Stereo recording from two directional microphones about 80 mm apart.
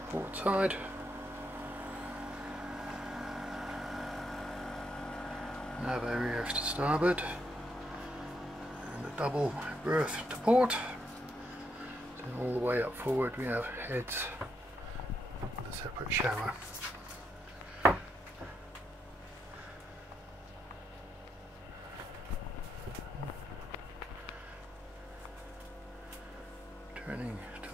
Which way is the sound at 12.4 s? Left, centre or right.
Right.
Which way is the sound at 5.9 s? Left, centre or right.
Centre.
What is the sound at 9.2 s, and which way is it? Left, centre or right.
Speech, centre.